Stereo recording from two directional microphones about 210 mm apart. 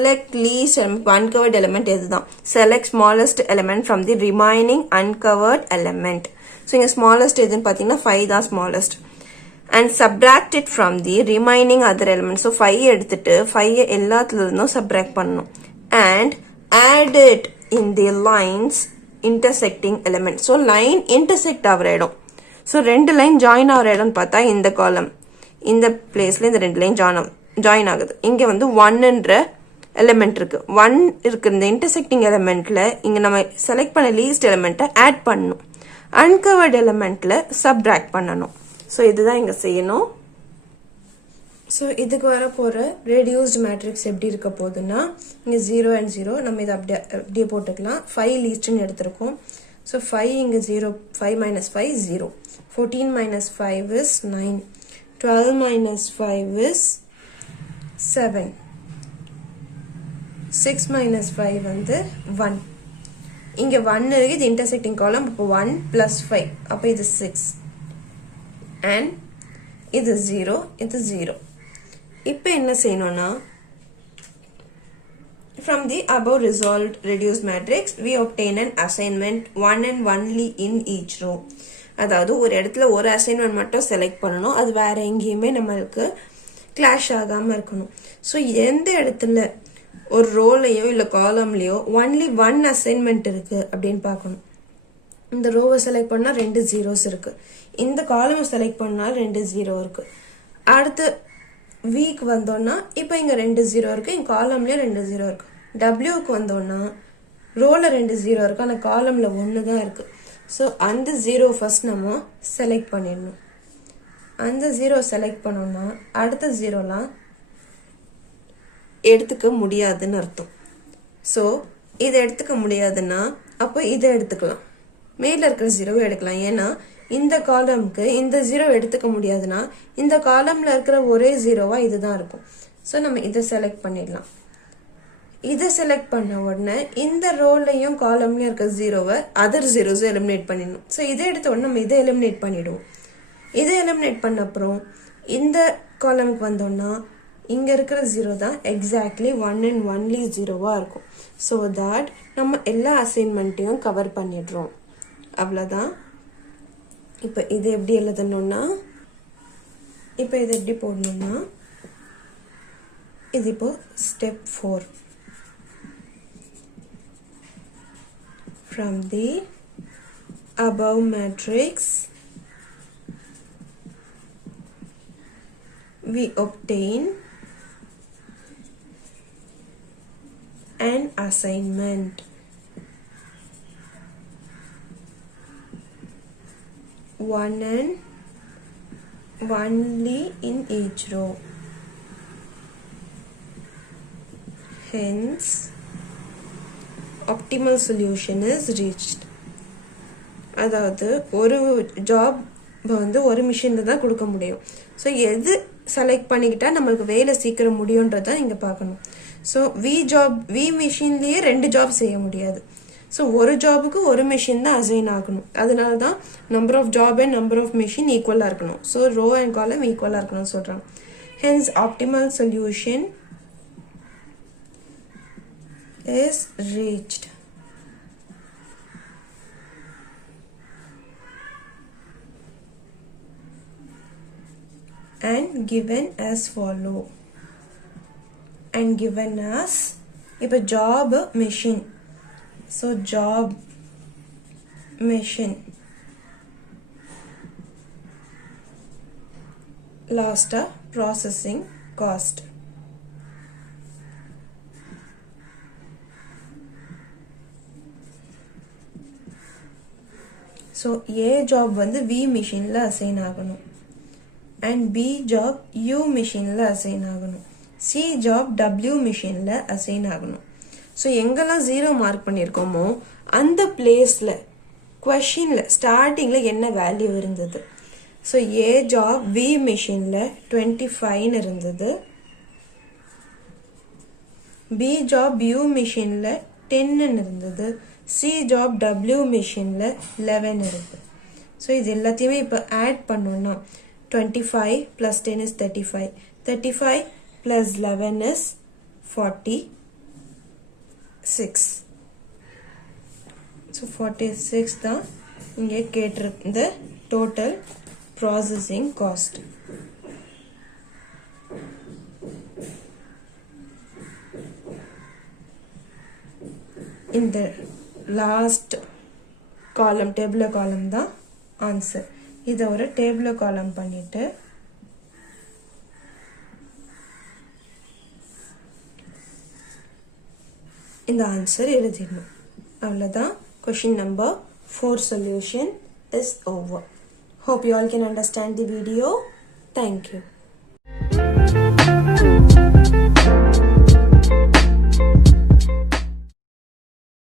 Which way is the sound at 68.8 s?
45° left (ahead or behind).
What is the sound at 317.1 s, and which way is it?
Speech, 40° left (ahead or behind).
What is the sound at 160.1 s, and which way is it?
A woman's voice, 40° left (ahead or behind).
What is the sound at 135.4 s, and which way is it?
Speech, 45° left (ahead or behind).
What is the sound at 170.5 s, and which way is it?
Speech, 45° left (ahead or behind).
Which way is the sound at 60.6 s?
50° left (ahead or behind).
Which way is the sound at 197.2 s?
45° left (ahead or behind).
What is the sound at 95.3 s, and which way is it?
A woman's voice, 45° left (ahead or behind).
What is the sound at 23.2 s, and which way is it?
A woman's voice, centre (ahead or behind).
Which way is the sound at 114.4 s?
45° left (ahead or behind).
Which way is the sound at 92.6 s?
40° left (ahead or behind).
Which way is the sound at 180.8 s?
50° left (ahead or behind).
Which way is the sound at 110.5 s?
30° left (ahead or behind).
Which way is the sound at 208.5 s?
45° left (ahead or behind).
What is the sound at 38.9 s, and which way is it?
A woman's voice, 10° right (ahead or behind).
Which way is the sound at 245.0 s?
45° left (ahead or behind).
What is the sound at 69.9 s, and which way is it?
A woman's voice, 50° left (ahead or behind).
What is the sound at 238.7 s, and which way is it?
Speech, 45° left (ahead or behind).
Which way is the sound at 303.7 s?
40° left (ahead or behind).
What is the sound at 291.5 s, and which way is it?
A woman's voice, 40° left (ahead or behind).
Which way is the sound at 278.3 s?
40° left (ahead or behind).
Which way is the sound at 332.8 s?
45° left (ahead or behind).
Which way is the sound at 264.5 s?
45° left (ahead or behind).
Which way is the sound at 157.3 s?
40° left (ahead or behind).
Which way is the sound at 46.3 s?
50° left (ahead or behind).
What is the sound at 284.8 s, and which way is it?
Speech, 45° left (ahead or behind).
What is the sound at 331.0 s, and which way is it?
Speech, 40° left (ahead or behind).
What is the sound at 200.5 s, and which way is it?
A woman's voice, 45° left (ahead or behind).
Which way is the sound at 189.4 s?
50° left (ahead or behind).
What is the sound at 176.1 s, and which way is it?
Speech, 50° left (ahead or behind).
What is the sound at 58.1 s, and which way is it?
A woman's voice, 50° left (ahead or behind).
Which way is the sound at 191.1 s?
55° left (ahead or behind).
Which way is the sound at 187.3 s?
45° left (ahead or behind).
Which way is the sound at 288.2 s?
45° left (ahead or behind).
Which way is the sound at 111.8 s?
50° left (ahead or behind).